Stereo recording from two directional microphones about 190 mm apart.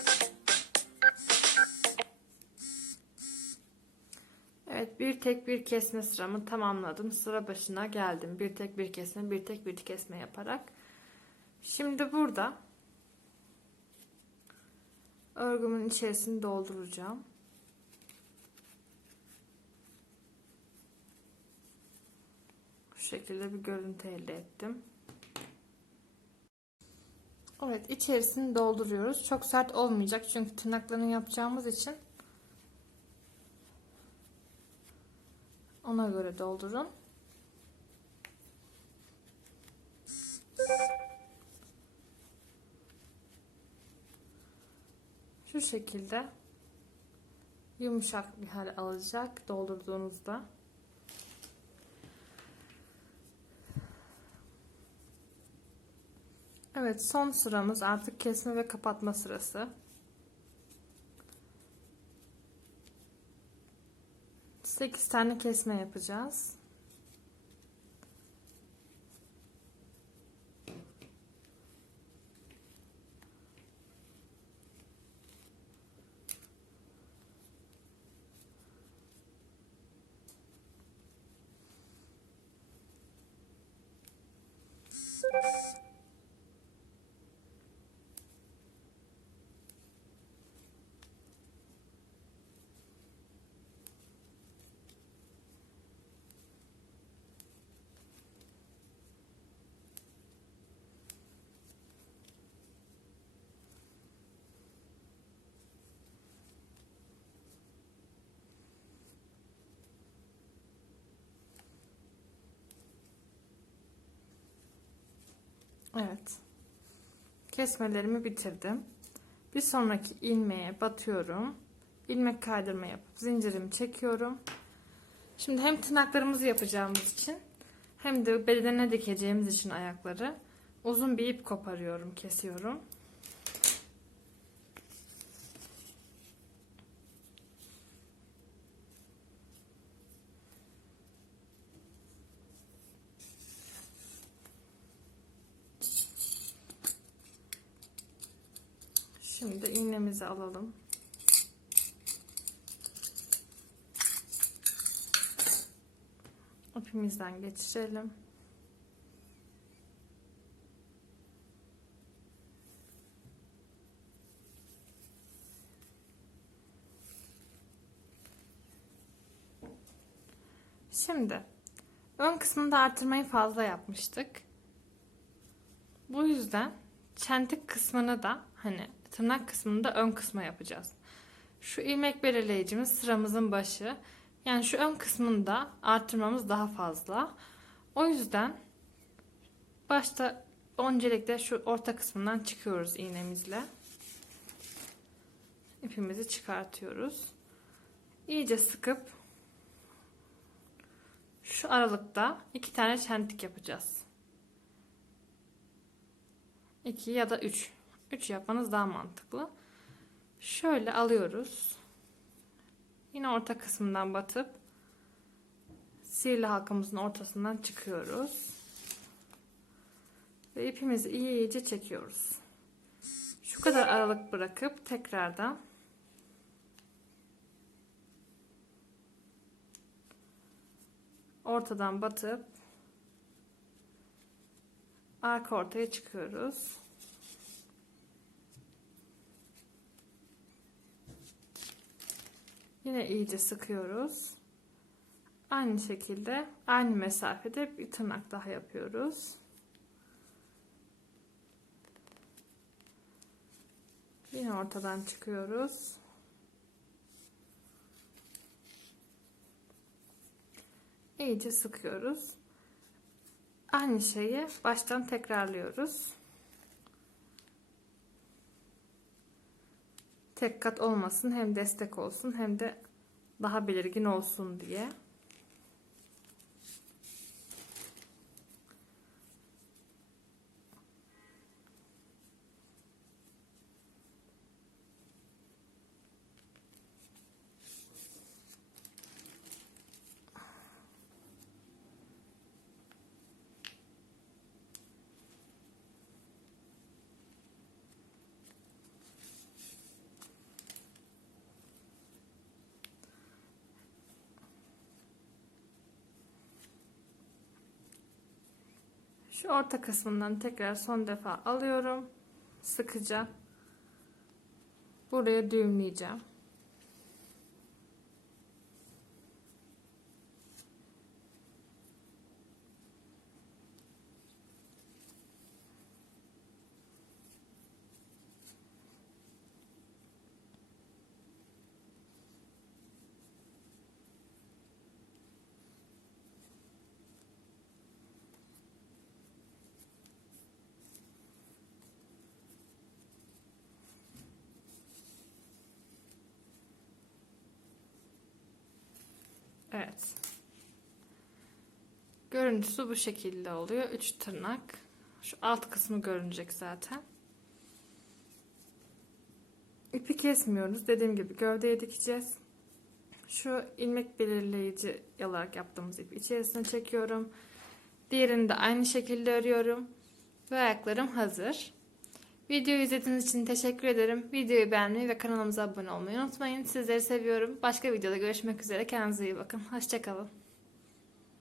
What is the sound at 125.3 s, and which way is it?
Speech, 25° left (ahead or behind).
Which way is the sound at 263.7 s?
10° left (ahead or behind).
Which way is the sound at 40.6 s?
45° right (ahead or behind).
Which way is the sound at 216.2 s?
10° left (ahead or behind).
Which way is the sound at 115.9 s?
15° left (ahead or behind).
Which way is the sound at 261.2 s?
10° left (ahead or behind).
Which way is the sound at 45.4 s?
15° left (ahead or behind).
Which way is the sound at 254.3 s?
10° left (ahead or behind).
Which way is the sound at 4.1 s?
15° left (ahead or behind).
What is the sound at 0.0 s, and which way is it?
Music, 45° right (ahead or behind).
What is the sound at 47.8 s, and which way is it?
A woman's voice, 15° left (ahead or behind).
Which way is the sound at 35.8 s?
20° left (ahead or behind).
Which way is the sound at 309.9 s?
10° left (ahead or behind).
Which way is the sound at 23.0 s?
10° left (ahead or behind).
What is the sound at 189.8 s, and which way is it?
A woman's voice, 5° left (ahead or behind).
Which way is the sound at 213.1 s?
5° left (ahead or behind).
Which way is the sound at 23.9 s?
10° left (ahead or behind).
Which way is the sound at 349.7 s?
5° left (ahead or behind).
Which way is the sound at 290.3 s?
15° left (ahead or behind).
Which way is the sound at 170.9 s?
15° left (ahead or behind).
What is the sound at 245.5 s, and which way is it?
A woman's voice, 15° left (ahead or behind).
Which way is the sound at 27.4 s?
20° left (ahead or behind).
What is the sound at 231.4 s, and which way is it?
Speech, 10° left (ahead or behind).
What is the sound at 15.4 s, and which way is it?
A woman's voice, 15° left (ahead or behind).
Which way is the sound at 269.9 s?
15° left (ahead or behind).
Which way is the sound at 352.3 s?
Centre (ahead or behind).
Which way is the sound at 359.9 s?
10° left (ahead or behind).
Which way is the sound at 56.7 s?
15° left (ahead or behind).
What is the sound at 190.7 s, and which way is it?
Speech, 5° left (ahead or behind).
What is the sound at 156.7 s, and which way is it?
A woman's voice, 10° left (ahead or behind).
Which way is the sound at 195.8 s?
10° left (ahead or behind).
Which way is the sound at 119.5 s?
15° left (ahead or behind).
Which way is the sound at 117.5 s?
15° left (ahead or behind).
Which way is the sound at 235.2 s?
10° left (ahead or behind).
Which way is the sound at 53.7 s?
15° left (ahead or behind).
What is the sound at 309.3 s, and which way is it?
A woman's voice, 15° left (ahead or behind).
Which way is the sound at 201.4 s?
10° left (ahead or behind).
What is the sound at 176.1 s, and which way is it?
A woman's voice, 5° left (ahead or behind).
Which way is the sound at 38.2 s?
10° left (ahead or behind).